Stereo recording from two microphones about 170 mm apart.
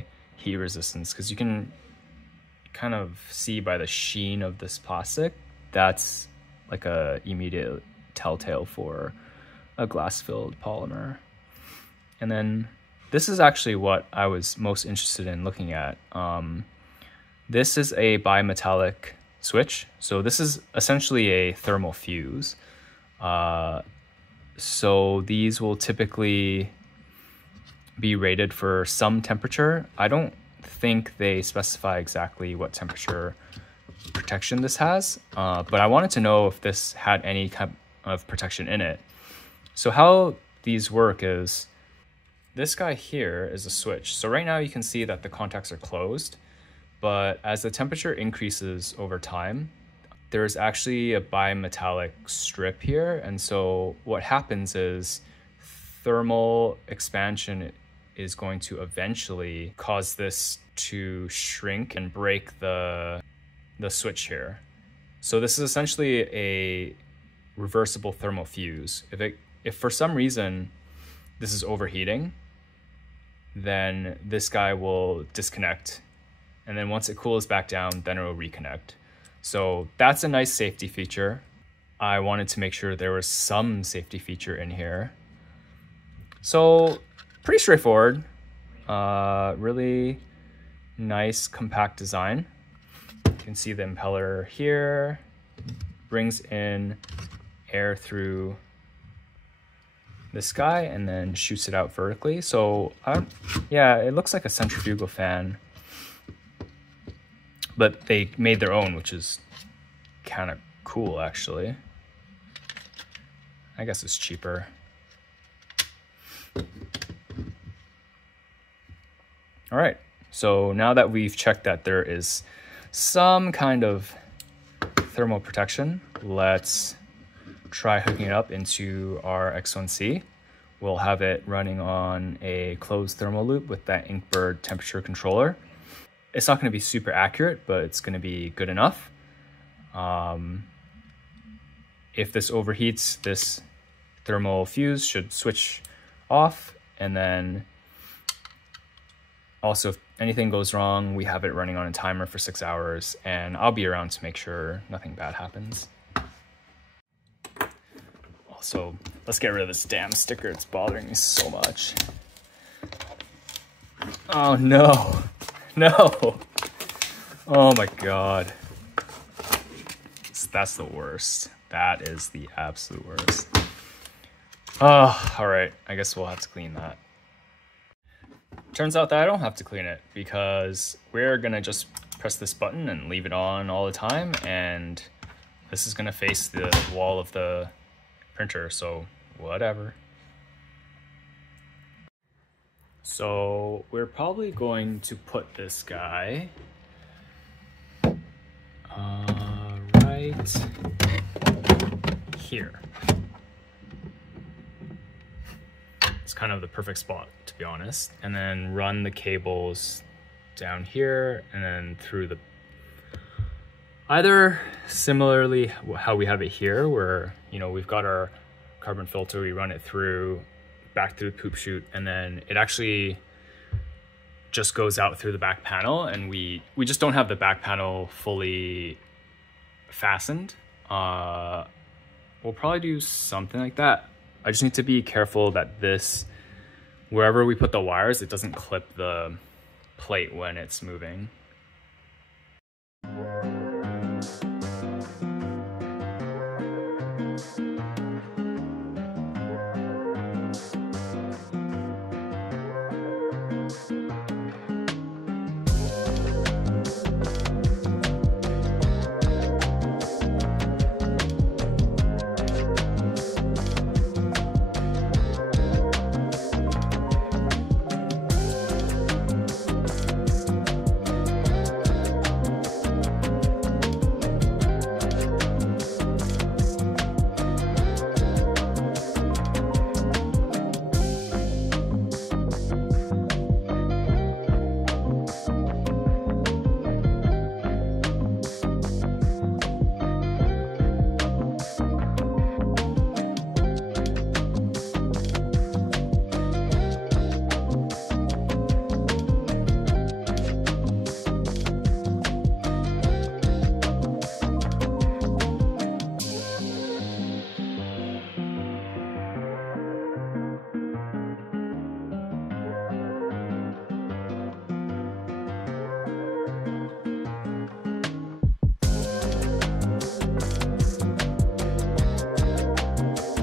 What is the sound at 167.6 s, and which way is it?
Speech, 15° left (ahead or behind).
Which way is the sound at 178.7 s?
Centre (ahead or behind).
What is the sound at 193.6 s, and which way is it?
Speech, 35° left (ahead or behind).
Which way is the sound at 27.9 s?
5° left (ahead or behind).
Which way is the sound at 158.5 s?
5° left (ahead or behind).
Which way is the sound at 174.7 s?
5° left (ahead or behind).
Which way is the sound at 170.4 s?
Centre (ahead or behind).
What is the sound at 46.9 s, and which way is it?
Speech, centre (ahead or behind).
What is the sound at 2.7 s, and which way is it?
Speech, 5° left (ahead or behind).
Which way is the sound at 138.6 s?
5° left (ahead or behind).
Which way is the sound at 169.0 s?
20° right (ahead or behind).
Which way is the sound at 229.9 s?
5° left (ahead or behind).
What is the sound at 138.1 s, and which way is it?
Speech, 10° left (ahead or behind).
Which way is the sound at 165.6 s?
5° left (ahead or behind).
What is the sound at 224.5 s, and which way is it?
Speech, centre (ahead or behind).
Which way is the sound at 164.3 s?
20° left (ahead or behind).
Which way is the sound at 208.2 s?
Centre (ahead or behind).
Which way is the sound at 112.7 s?
10° right (ahead or behind).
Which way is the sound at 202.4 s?
Centre (ahead or behind).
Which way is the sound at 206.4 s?
5° left (ahead or behind).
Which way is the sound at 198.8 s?
5° left (ahead or behind).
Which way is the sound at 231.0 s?
5° left (ahead or behind).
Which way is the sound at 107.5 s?
5° right (ahead or behind).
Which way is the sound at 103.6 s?
10° left (ahead or behind).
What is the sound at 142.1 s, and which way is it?
Speech, 10° left (ahead or behind).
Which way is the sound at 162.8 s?
5° right (ahead or behind).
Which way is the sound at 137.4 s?
20° left (ahead or behind).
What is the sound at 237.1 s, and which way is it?
Speech, 10° left (ahead or behind).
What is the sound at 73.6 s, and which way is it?
Speech, centre (ahead or behind).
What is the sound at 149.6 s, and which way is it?
Speech, 20° left (ahead or behind).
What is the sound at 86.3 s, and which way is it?
Speech, 5° right (ahead or behind).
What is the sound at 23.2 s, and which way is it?
Speech, 10° left (ahead or behind).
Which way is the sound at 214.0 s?
10° left (ahead or behind).